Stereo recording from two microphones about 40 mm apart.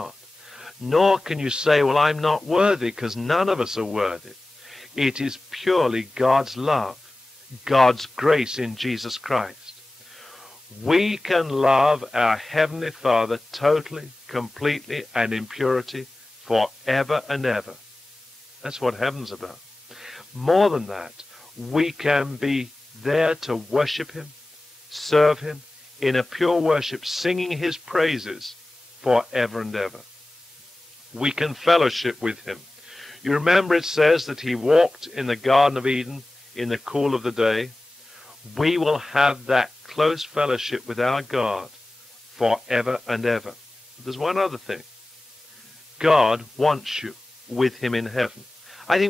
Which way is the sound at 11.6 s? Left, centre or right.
Centre.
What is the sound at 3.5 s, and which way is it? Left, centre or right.
Speech, centre.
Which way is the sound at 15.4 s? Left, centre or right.
Centre.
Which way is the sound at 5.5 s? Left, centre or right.
Centre.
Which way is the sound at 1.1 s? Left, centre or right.
Centre.